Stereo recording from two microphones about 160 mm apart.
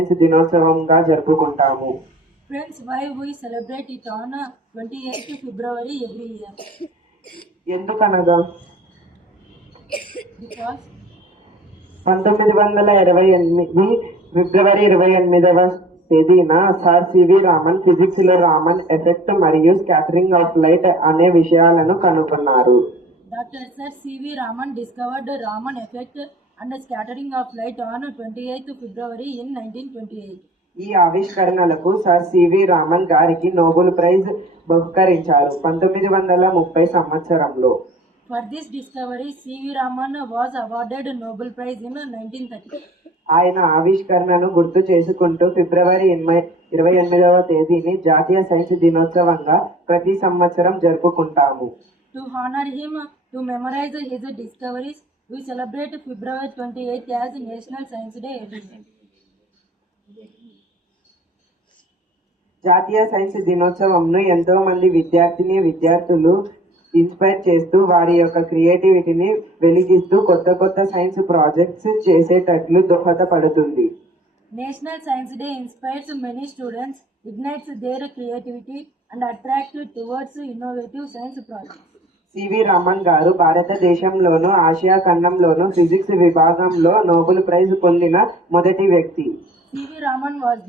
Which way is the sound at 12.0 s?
50° right (ahead or behind).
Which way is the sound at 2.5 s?
10° right (ahead or behind).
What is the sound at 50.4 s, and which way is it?
Speech, 35° right (ahead or behind).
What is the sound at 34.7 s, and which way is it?
Speech, 35° right (ahead or behind).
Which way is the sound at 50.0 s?
55° right (ahead or behind).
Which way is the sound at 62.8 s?
40° right (ahead or behind).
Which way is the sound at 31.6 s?
40° right (ahead or behind).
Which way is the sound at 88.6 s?
60° right (ahead or behind).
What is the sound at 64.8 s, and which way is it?
Speech, 60° right (ahead or behind).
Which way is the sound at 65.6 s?
45° right (ahead or behind).